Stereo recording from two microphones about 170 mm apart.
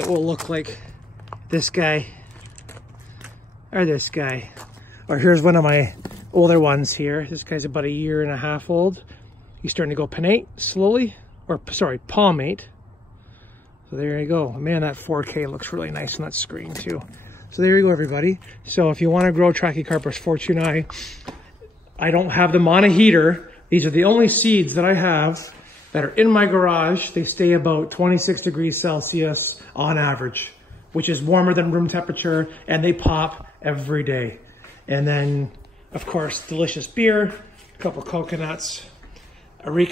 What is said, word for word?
It will look like this guy or this guy. Or here's one of my older ones here. This guy's about a year and a half old. He's starting to go pinnate slowly, or sorry, palmate. So there you go. Man, that four K looks really nice on that screen too. So there you go, everybody. So if you want to grow Trachycarpus fortunei, I don't have them on a heater. These are the only seeds that I have that are in my garage. They stay about twenty-six degrees Celsius on average, which is warmer than room temperature, and they pop every day. And then, of course, delicious beer, a couple coconuts, Areca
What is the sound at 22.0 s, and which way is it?
Speech, 10° left (ahead or behind).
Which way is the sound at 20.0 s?
5° left (ahead or behind).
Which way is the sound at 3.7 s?
10° left (ahead or behind).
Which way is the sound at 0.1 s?
5° left (ahead or behind).